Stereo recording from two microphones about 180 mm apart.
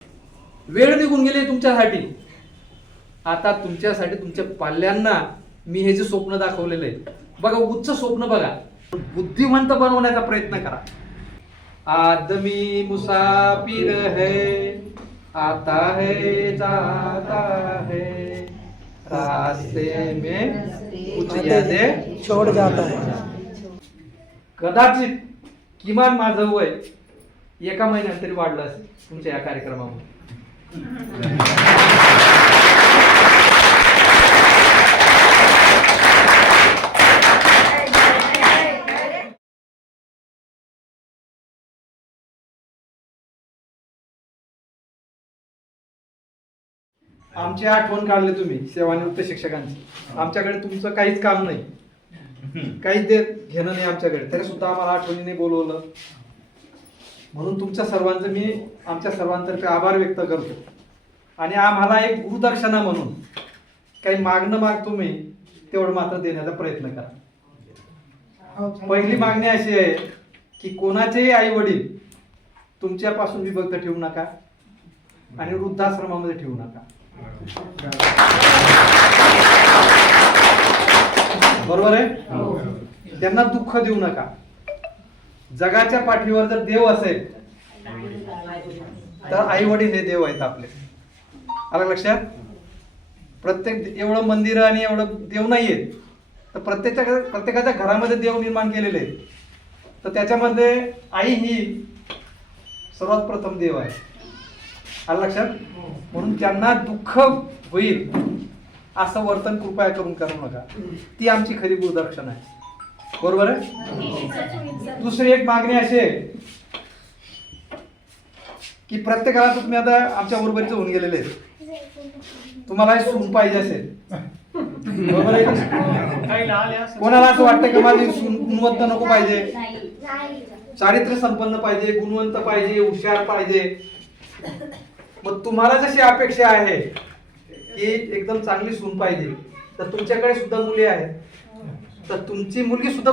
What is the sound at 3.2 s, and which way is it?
Speech, 15° left (ahead or behind).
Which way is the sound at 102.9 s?
5° left (ahead or behind).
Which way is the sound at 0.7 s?
20° left (ahead or behind).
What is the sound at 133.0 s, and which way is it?
Speech, 25° left (ahead or behind).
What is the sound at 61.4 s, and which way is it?
A man's voice, 15° left (ahead or behind).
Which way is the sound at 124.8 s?
45° right (ahead or behind).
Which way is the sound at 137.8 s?
20° left (ahead or behind).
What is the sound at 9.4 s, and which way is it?
Speech, 15° left (ahead or behind).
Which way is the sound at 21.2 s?
Centre (ahead or behind).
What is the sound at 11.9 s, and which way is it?
Mantra, 20° left (ahead or behind).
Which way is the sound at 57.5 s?
20° left (ahead or behind).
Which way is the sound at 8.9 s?
Centre (ahead or behind).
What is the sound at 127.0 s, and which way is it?
A man's voice, 15° left (ahead or behind).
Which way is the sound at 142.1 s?
25° left (ahead or behind).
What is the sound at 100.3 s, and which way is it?
A man's voice, 5° left (ahead or behind).